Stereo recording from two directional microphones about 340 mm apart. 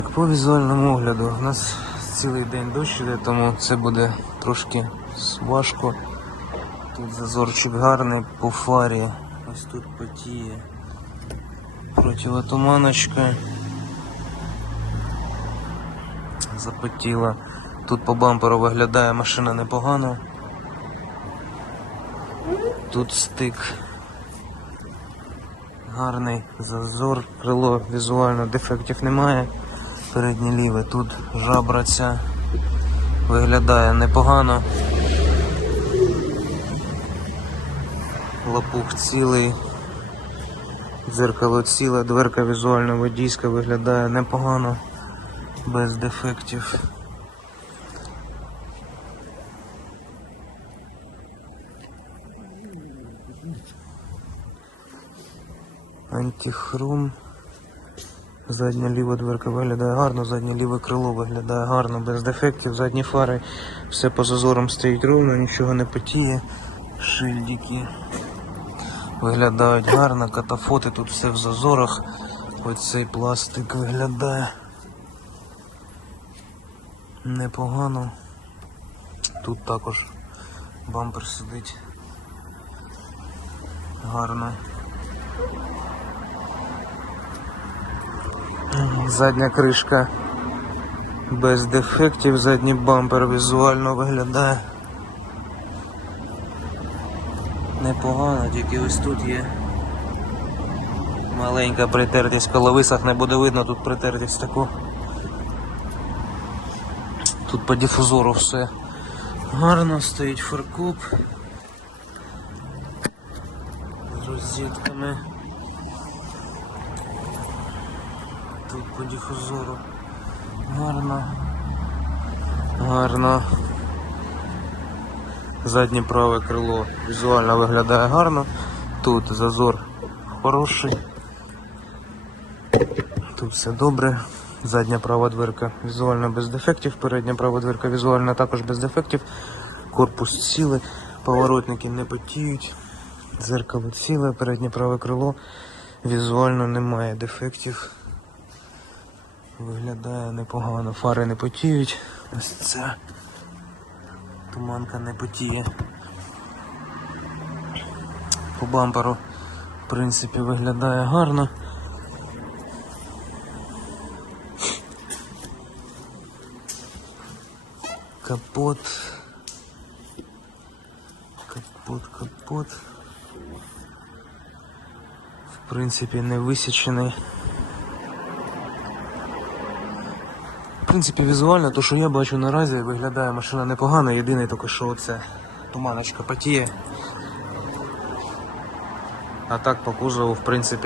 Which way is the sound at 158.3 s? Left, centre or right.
Centre.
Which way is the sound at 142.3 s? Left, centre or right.
Centre.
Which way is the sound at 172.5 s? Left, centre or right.
Centre.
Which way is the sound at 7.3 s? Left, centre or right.
Centre.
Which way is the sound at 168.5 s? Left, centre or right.
Centre.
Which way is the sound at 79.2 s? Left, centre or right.
Centre.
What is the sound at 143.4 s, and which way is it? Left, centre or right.
A man's voice, centre.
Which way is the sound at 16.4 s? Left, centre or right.
Centre.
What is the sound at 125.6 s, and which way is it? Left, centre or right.
A man's voice, centre.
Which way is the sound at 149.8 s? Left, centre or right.
Centre.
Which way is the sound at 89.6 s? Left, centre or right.
Centre.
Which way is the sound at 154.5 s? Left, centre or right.
Centre.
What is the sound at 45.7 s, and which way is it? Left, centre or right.
Speech, centre.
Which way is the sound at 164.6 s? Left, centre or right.
Centre.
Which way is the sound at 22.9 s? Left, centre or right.
Centre.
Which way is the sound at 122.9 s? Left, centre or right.
Centre.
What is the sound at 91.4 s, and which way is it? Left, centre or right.
A man's voice, centre.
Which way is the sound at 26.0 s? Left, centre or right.
Centre.